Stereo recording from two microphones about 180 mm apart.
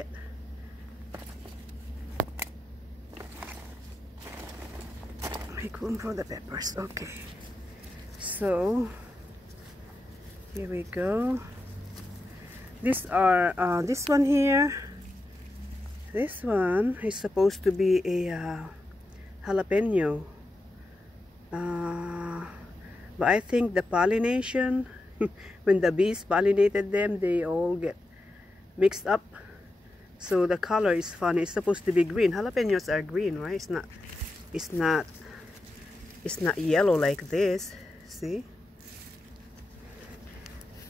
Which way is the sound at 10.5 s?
15° right (ahead or behind).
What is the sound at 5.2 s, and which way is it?
Walk, 15° right (ahead or behind).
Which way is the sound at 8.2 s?
10° right (ahead or behind).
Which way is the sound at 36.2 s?
5° left (ahead or behind).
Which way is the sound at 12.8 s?
10° right (ahead or behind).